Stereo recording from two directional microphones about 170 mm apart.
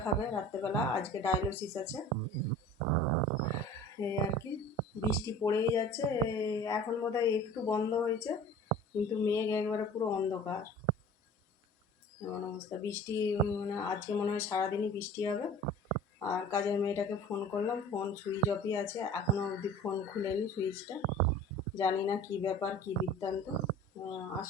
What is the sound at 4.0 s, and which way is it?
Speech, 20° left (ahead or behind).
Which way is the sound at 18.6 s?
15° left (ahead or behind).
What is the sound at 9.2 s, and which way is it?
Speech, 15° left (ahead or behind).